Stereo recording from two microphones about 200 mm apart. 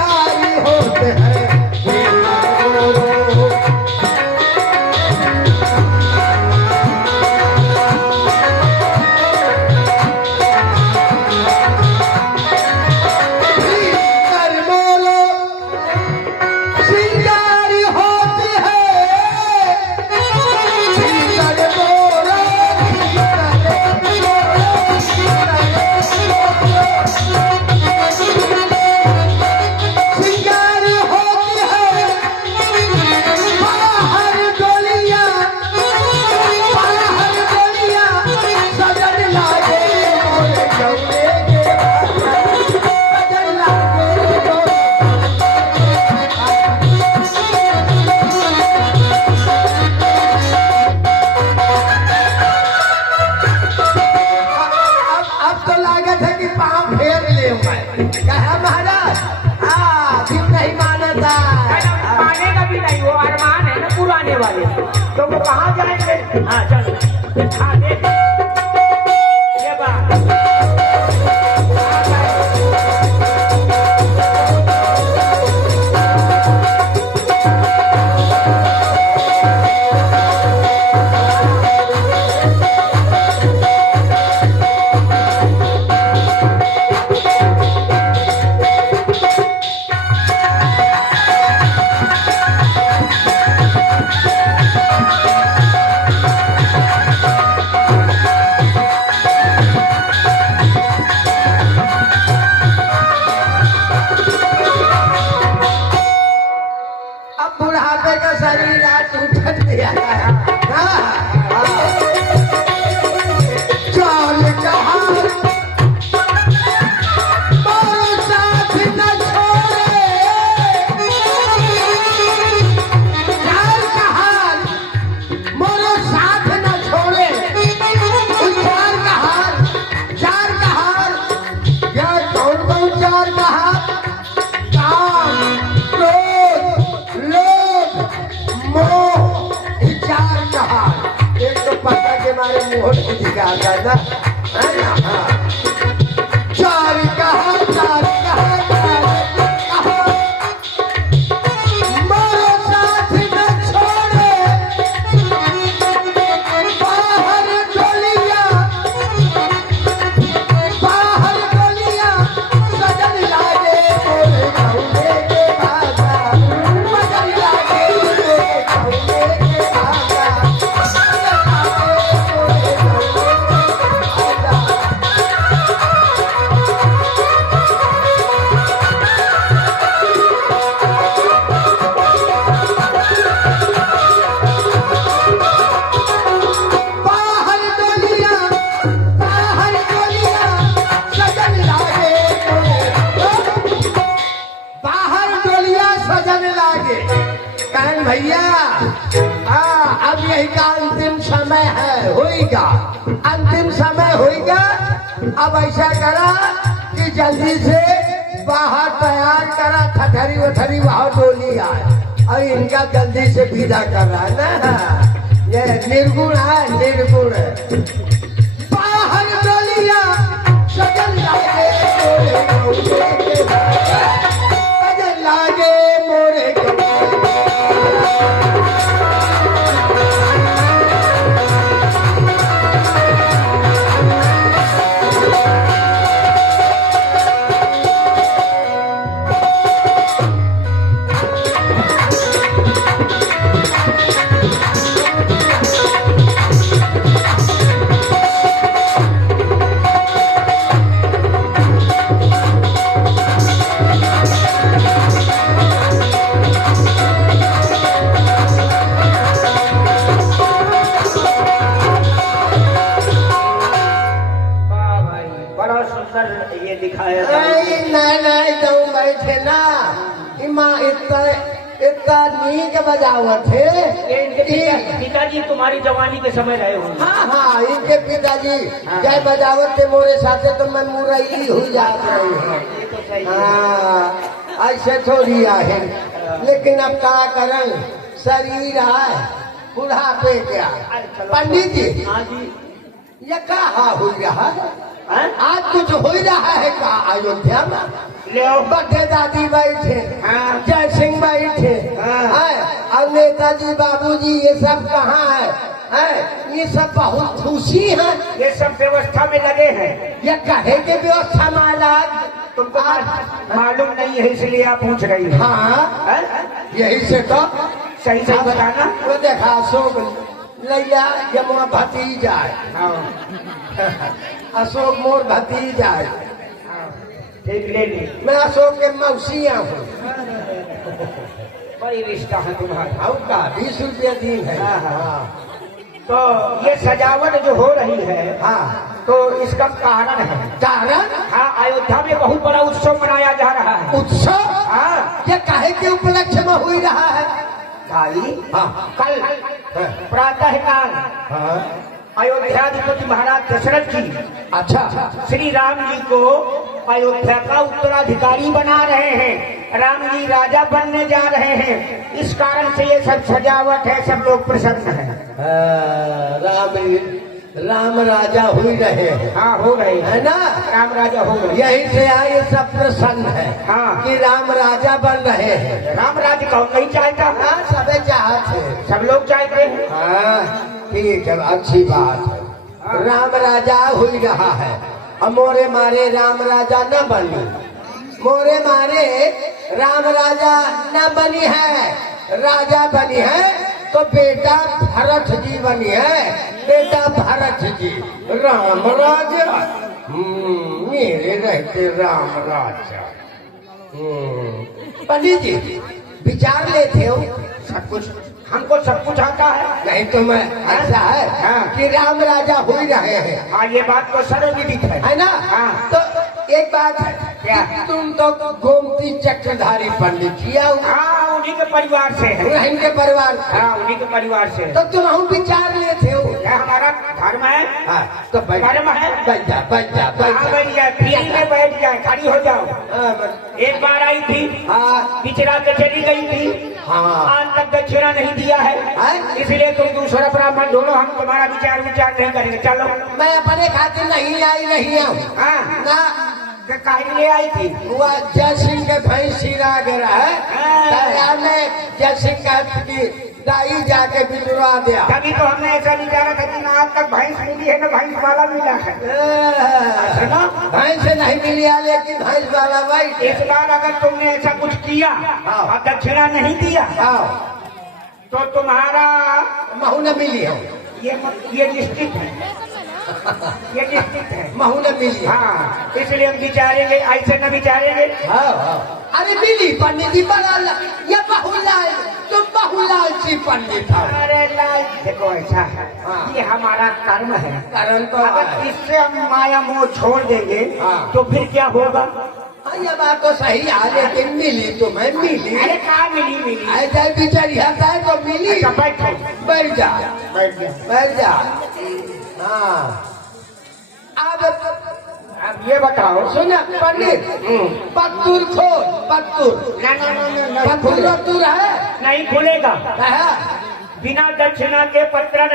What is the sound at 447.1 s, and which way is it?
Speech, 25° right (ahead or behind).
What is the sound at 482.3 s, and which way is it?
Speech, 25° right (ahead or behind).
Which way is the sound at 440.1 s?
25° right (ahead or behind).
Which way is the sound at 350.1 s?
25° right (ahead or behind).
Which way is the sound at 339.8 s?
25° right (ahead or behind).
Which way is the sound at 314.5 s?
25° right (ahead or behind).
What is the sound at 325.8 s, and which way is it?
A woman's voice, 25° right (ahead or behind).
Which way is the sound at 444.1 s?
25° right (ahead or behind).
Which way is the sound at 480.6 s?
25° right (ahead or behind).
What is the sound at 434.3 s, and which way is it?
Speech, 25° right (ahead or behind).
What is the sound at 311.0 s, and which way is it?
A woman's voice, 20° right (ahead or behind).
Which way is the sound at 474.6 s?
25° right (ahead or behind).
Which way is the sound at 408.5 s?
25° right (ahead or behind).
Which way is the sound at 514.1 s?
25° right (ahead or behind).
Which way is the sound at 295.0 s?
25° right (ahead or behind).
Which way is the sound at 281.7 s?
25° right (ahead or behind).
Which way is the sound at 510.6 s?
25° right (ahead or behind).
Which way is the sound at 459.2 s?
25° right (ahead or behind).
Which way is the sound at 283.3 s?
25° right (ahead or behind).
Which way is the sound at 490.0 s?
30° right (ahead or behind).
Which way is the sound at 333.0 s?
25° right (ahead or behind).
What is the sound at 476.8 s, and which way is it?
Speech, 25° right (ahead or behind).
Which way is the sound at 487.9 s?
25° right (ahead or behind).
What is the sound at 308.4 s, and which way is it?
A woman's voice, 25° right (ahead or behind).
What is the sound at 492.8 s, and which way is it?
Speech, 25° right (ahead or behind).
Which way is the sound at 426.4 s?
25° right (ahead or behind).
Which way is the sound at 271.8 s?
25° right (ahead or behind).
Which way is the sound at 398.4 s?
30° right (ahead or behind).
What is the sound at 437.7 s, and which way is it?
Speech, 25° right (ahead or behind).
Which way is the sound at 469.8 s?
25° right (ahead or behind).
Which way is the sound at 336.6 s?
25° right (ahead or behind).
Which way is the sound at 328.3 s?
25° right (ahead or behind).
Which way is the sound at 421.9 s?
25° right (ahead or behind).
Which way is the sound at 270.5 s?
25° right (ahead or behind).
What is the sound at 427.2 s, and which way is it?
Speech, 25° right (ahead or behind).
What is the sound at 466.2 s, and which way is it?
Speech, 25° right (ahead or behind).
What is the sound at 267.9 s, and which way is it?
Music, 20° right (ahead or behind).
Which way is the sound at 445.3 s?
25° right (ahead or behind).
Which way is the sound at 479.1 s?
25° right (ahead or behind).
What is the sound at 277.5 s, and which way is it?
Speech, 25° right (ahead or behind).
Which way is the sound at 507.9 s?
25° right (ahead or behind).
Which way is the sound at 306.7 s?
25° right (ahead or behind).